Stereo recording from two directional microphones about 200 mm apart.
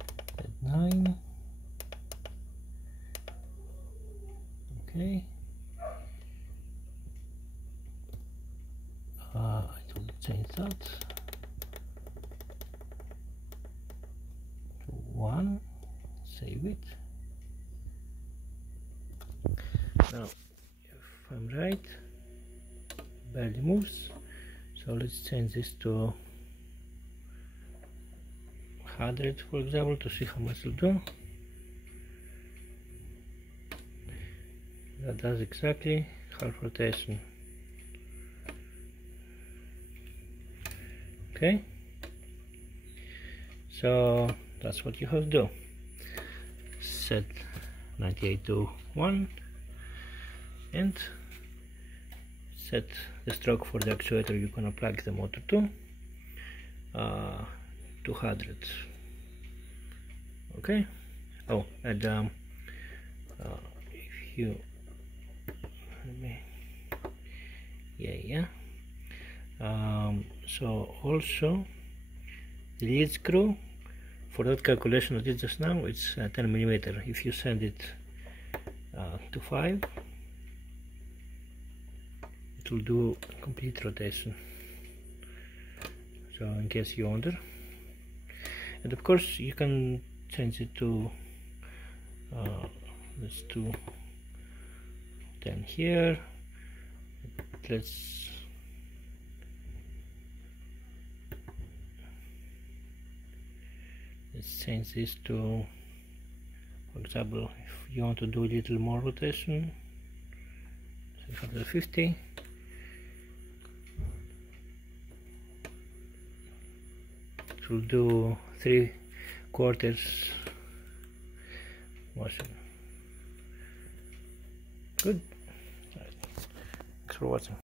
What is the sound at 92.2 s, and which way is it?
Speech, 5° left (ahead or behind).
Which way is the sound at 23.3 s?
10° left (ahead or behind).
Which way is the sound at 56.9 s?
10° left (ahead or behind).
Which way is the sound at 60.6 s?
10° left (ahead or behind).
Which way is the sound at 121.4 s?
15° left (ahead or behind).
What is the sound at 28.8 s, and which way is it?
Speech, 15° left (ahead or behind).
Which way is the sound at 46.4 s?
15° left (ahead or behind).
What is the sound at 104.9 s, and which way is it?
Speech, 15° left (ahead or behind).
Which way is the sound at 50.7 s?
10° left (ahead or behind).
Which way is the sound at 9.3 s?
15° left (ahead or behind).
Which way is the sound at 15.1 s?
15° left (ahead or behind).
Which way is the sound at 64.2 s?
5° left (ahead or behind).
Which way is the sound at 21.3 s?
10° left (ahead or behind).